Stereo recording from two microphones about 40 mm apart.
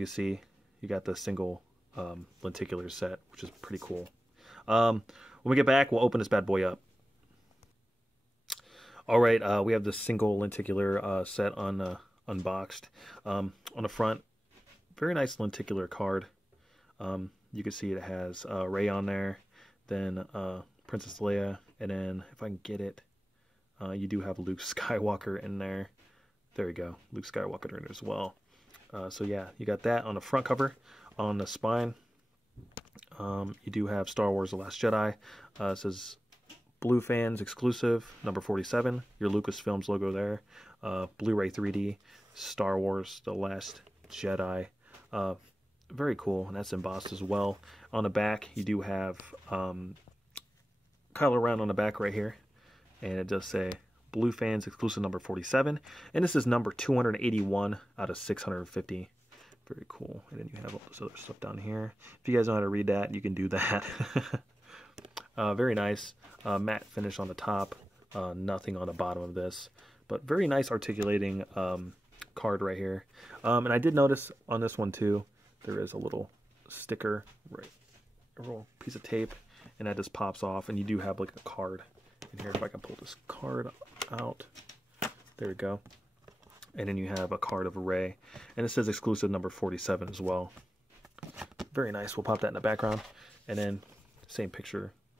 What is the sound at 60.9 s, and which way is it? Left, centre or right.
Speech, right.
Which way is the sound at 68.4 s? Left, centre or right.
Centre.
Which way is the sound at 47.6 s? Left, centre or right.
Centre.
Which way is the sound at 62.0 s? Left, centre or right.
Right.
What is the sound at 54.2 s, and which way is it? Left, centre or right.
Speech, centre.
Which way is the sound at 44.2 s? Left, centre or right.
Right.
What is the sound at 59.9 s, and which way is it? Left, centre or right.
Speech, right.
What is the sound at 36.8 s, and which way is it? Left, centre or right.
Speech, left.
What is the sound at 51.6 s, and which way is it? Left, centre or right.
Speech, centre.